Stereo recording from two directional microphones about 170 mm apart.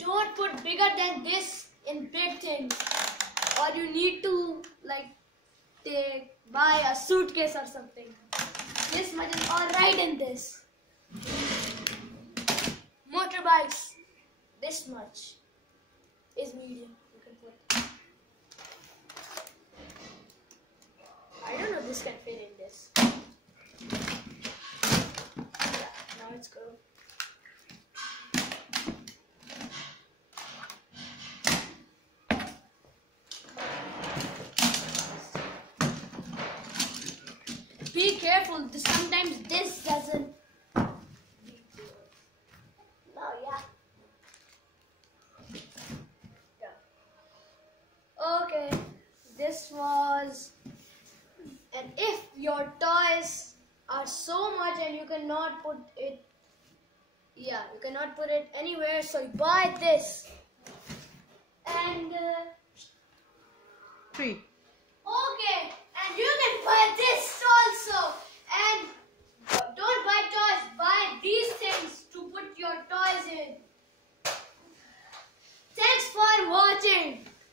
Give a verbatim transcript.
don't put bigger than this in big things. Or you need to like take buy a suitcase or something. This much is alright in this. Motorbikes, this much is medium. You can put. I don't know if this can fit in this. Yeah, now it's good. Be careful, sometimes this doesn't. No, yeah. Yeah. Okay, this was. And if your toys are so much and you cannot put it, yeah, you cannot put it anywhere, so you buy this. And. Uh, Three. Okay. And you can buy this also. And don't buy toys, buy these things to put your toys in. Thanks for watching.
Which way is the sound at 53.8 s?
25° right (ahead or behind).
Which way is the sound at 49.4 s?
15° right (ahead or behind).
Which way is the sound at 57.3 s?
20° right (ahead or behind).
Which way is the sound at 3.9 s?
20° right (ahead or behind).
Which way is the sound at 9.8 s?
20° right (ahead or behind).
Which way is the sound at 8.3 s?
5° left (ahead or behind).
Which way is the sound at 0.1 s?
35° right (ahead or behind).